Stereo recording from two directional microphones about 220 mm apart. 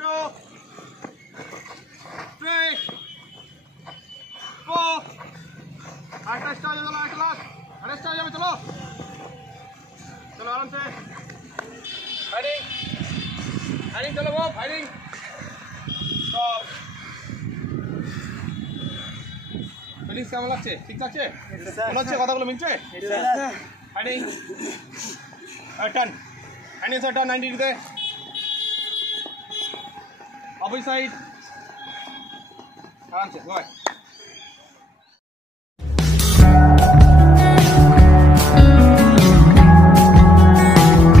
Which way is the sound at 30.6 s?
30° right (ahead or behind).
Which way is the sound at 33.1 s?
30° right (ahead or behind).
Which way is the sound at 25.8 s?
35° right (ahead or behind).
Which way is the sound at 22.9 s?
15° left (ahead or behind).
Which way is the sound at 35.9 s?
Centre (ahead or behind).